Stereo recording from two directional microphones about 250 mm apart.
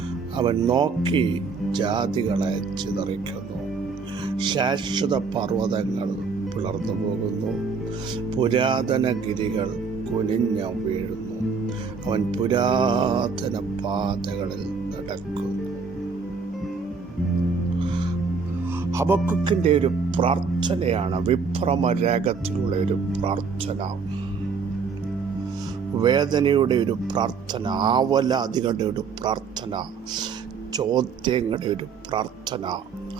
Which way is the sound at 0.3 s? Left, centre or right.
Centre.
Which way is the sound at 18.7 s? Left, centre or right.
Centre.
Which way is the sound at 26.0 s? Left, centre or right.
Centre.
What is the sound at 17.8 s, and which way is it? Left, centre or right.
Music, centre.